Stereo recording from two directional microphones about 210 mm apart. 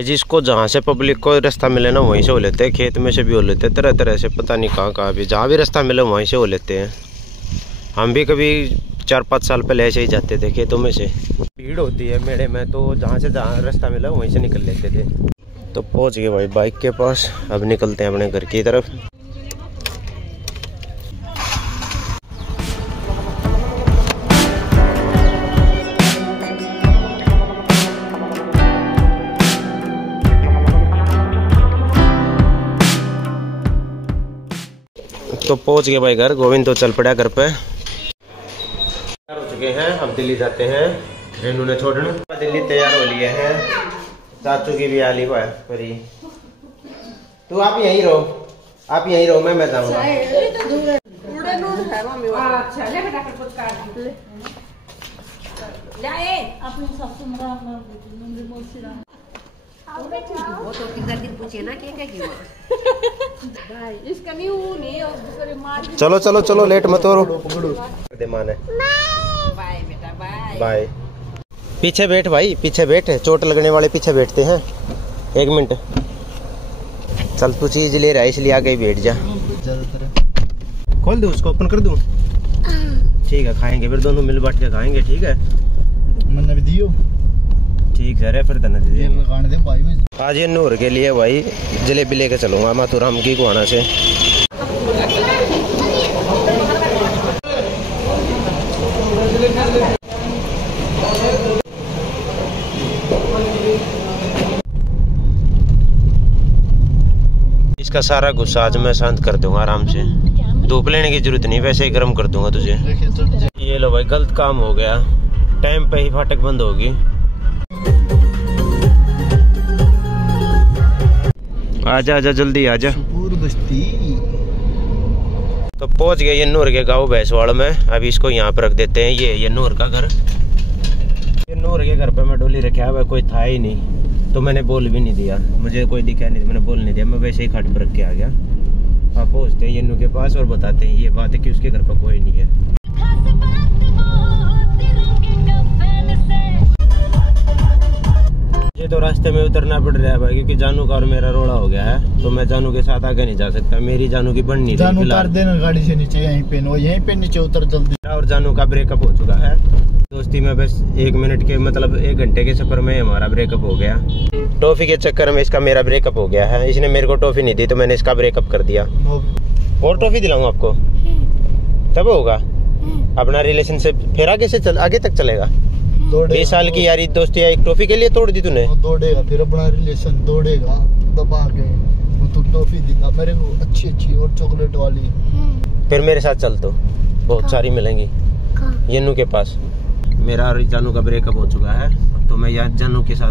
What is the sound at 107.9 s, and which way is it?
Speech, 15° right (ahead or behind).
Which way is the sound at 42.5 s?
5° right (ahead or behind).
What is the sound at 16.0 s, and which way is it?
Speech, 40° right (ahead or behind).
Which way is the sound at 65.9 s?
10° right (ahead or behind).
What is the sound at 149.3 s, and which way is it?
Speech, 25° right (ahead or behind).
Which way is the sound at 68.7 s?
10° right (ahead or behind).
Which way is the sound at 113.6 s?
25° right (ahead or behind).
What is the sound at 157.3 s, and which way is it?
Speech, 50° left (ahead or behind).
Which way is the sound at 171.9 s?
30° right (ahead or behind).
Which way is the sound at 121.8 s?
15° right (ahead or behind).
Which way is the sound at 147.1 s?
20° right (ahead or behind).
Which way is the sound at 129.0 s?
5° right (ahead or behind).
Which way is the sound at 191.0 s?
65° right (ahead or behind).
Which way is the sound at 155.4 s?
40° right (ahead or behind).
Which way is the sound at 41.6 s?
20° right (ahead or behind).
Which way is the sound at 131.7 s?
10° right (ahead or behind).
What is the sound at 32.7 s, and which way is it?
Music, centre (ahead or behind).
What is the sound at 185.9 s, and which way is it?
Speech, 20° right (ahead or behind).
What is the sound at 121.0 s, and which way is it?
Music, 20° right (ahead or behind).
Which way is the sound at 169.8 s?
40° right (ahead or behind).